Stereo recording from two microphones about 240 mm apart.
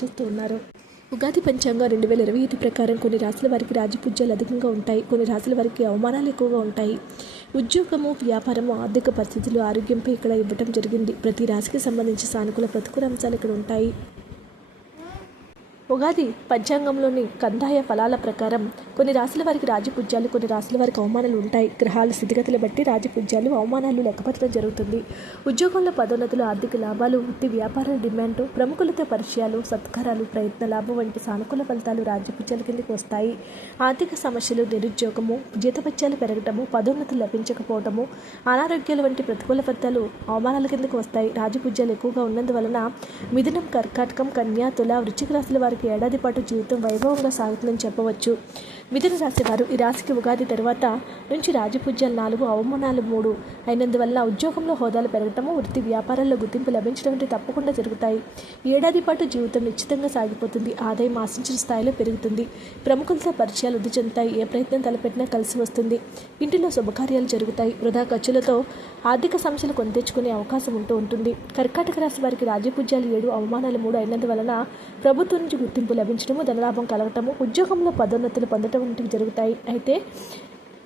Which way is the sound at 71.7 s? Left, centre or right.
Centre.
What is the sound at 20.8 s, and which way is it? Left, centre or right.
Speech, right.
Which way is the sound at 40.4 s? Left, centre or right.
Centre.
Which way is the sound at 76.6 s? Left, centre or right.
Centre.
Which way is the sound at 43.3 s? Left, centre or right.
Centre.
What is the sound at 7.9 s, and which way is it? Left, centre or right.
A woman's voice, right.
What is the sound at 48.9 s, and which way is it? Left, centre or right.
Speech, centre.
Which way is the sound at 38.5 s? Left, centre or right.
Centre.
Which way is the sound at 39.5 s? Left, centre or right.
Centre.